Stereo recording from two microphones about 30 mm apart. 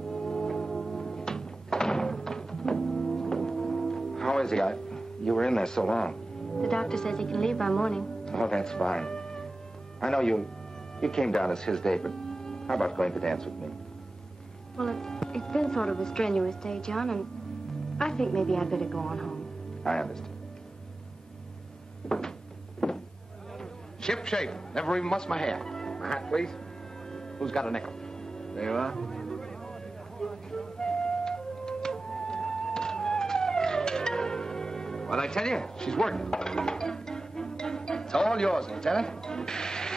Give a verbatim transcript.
How is he? I, you were in there so long. The doctor says he can leave by morning. Oh, that's fine. I know you, you came down as his day, but how about going to dance with me? Well, it's, it's been sort of a strenuous day, John, and I think maybe I'd better go on home. I understand. Ship shape. Never even mussed my hair. My hat, please. Who's got a nickel? There you are. What'd I tell you? She's working. It's all yours, Lieutenant.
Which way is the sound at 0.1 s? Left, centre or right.
Left.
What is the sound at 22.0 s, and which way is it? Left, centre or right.
Cupboard open or close, left.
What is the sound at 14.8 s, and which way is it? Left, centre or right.
A woman's voice, centre.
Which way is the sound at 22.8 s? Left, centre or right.
Centre.